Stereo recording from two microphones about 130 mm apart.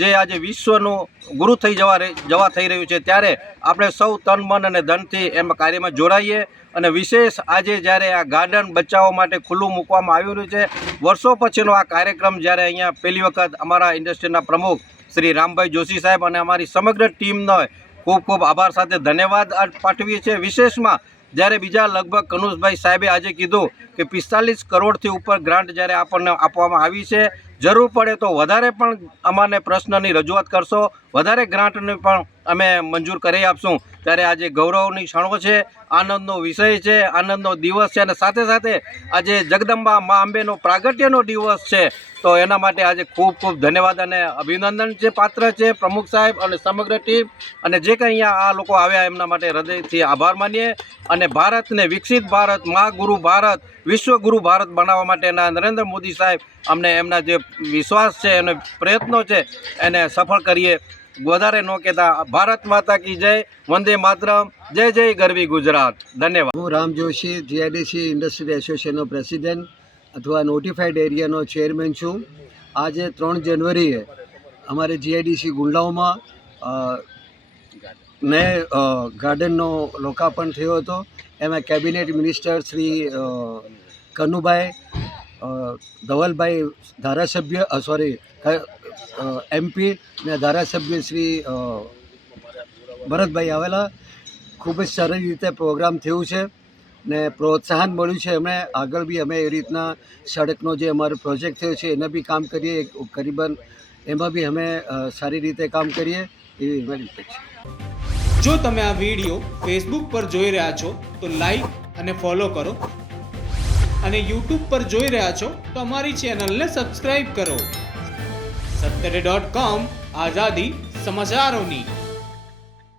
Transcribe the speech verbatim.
જે આજે વિશ્વનું ગુરુ થઈ જવા જવા થઈ રહ્યું છે, ત્યારે આપણે સૌ તન મન અને ધનથી એમાં કાર્યમાં જોડાઈએ. અને વિશેષ આજે જ્યારે આ ગાર્ડન બચ્ચાઓ માટે ખુલ્લું મૂકવામાં આવી રહ્યું છે, વર્ષો પછીનો આ કાર્યક્રમ જ્યારે અહીંયા પહેલી વખત અમારા ઇન્ડસ્ટ્રીના પ્રમુખ શ્રી રામભાઈ જોશી સાહેબ અને અમારી સમગ્ર ટીમનો ખૂબ ખૂબ આભાર સાથે ધન્યવાદ પાઠવીએ છીએ. વિશેષમાં જ્યારે બીજા લગભગ કનુષભાઈ સાહેબે આજે કીધું કે પિસ્તાલીસ કરોડથી ઉપર ગ્રાન્ટ જ્યારે આપણને આપવામાં આવી છે, જરૂર પડે તો વધારે પણ અમારે પ્રશ્નની રજૂઆત કરશો, વધારે ગ્રાન્ટને પણ અમે મંજૂર કરી આપશું. ત્યારે આજે ગૌરવની ક્ષણો છે, આનંદનો વિષય છે, આનંદનો દિવસ છે અને સાથે સાથે આજે જગદંબા મા અંબેનો પ્રાગટ્યનો દિવસ છે. તો એના માટે આજે ખૂબ ખૂબ ધન્યવાદ અને અભિનંદન છે પાત્ર છે પ્રમુખ સાહેબ અને સમગ્ર ટીમ, અને જે કંઈ અહીંયા આ લોકો આવ્યા એમના માટે હૃદયથી આભાર માનીએ. અને ભારતને વિકસિત ભારત, મહાગુરુ ભારત, વિશ્વગુરુ ભારત બનાવવા માટેના નરેન્દ્ર મોદી સાહેબ અમને એમના જે વિશ્વાસ છે અને પ્રયત્નો છે એને સફળ કરીએ. વધારે ન કહેતા ભારત માતા કી જય, વંદે માતરમ, જય જય ગરવી ગુજરાત. ધન્યવાદ. હું Ram Joshi, GIDC industrial એસોસિએશનનો president અથવા નોટિફાઈડ એરિયાનો ચેરમેન છું. આજે ત્રણ જાન્યુઆરીએ અમારે જીઆઈડીસી ગુંડલાઓમાં ને ગાર્ડનનો લોકાર્પણ થયો હતો. એમાં કેબિનેટ મિનિસ્ટર શ્રી કનુભાઈ, ધવલભાઈ ધારાસભ્ય સોરી એમપી ને ધારાસભ્ય શ્રી ભરતભાઈ આવેલા. ખૂબ જ સરસ રીતે પ્રોગ્રામ થયું છે ને પ્રોત્સાહન મળ્યું છે. અમે આગળ બી અમે એ રીતના સડકનો જે અમારો પ્રોજેક્ટ થયો છે એને બી કામ કરીએ, કરીબન એમાં બી અમે સારી રીતે કામ કરીએ એવી મારી અપેક્ષા છે. જો તમે આ વિડીયો ફેસબુક પર જોઈ રહ્યા છો તો લાઈક અને ફોલો કરો, અને યુટ્યુબ પર જોઈ રહ્યા છો તો અમારી ચેનલને સબસ્ક્રાઈબ કરો. સત્તરે ડોટ કોમ, આઝાદી સમાચારોની.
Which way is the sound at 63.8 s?
40° right (ahead or behind).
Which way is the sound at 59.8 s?
Centre (ahead or behind).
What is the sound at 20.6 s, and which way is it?
A man's voice, 15° right (ahead or behind).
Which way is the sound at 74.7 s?
40° right (ahead or behind).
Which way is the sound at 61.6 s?
5° right (ahead or behind).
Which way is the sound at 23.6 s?
5° right (ahead or behind).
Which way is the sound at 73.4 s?
30° right (ahead or behind).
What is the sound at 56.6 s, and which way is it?
Speech, 45° right (ahead or behind).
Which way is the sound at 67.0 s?
35° right (ahead or behind).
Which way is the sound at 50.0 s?
5° right (ahead or behind).